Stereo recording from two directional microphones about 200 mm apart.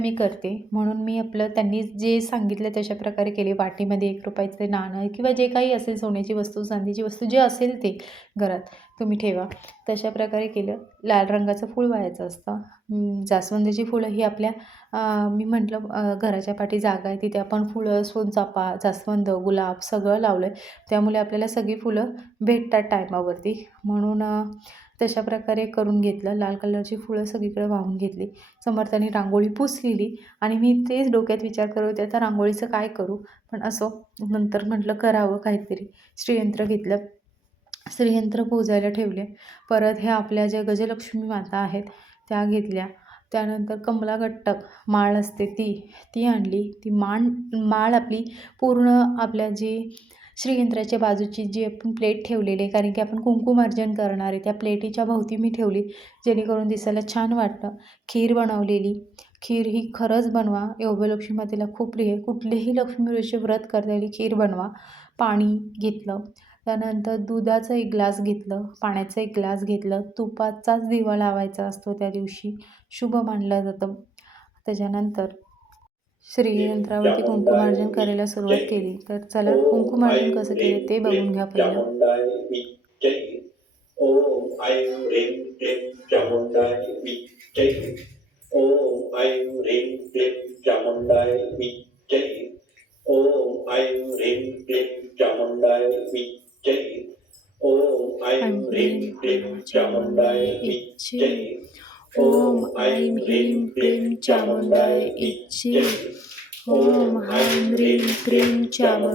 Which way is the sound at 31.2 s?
20° left (ahead or behind).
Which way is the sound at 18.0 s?
Centre (ahead or behind).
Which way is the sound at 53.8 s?
20° left (ahead or behind).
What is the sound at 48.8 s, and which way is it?
A woman's voice, 20° left (ahead or behind).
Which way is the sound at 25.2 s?
10° right (ahead or behind).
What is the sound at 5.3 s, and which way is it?
A woman's voice, 5° left (ahead or behind).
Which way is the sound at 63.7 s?
5° right (ahead or behind).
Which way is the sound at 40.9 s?
15° left (ahead or behind).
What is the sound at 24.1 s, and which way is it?
Speech, 15° left (ahead or behind).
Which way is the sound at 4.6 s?
25° left (ahead or behind).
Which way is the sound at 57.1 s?
25° left (ahead or behind).